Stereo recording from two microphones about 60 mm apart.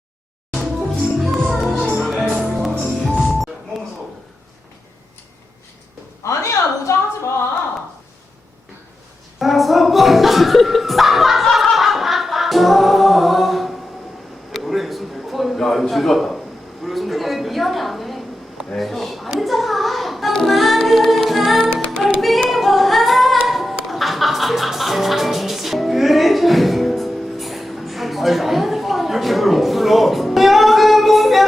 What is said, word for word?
아니야, 모자 하지 마. 다섯 번. 노래 웃음 될 것 같아. 야, 이거 제일 좋았다. 노래 웃음 될 것 같아. 미안해 안 해. 에이씨. 안 했잖아. 땅만 그리나 널 미워해. 그래. 아니, 해야 될 거 아니야. 이렇게 노래 못 불러.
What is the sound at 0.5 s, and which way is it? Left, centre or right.
Music, centre.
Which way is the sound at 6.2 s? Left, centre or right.
Left.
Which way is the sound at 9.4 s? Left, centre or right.
Centre.